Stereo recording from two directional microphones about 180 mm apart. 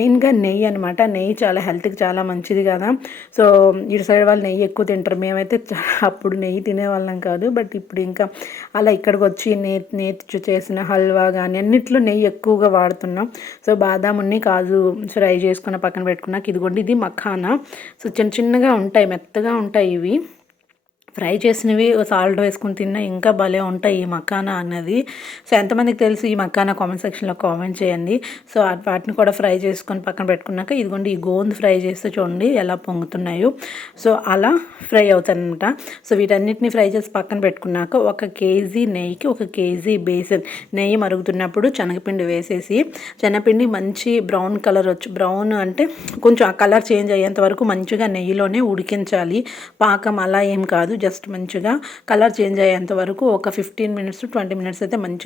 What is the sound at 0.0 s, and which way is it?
A woman's voice, 15° left (ahead or behind).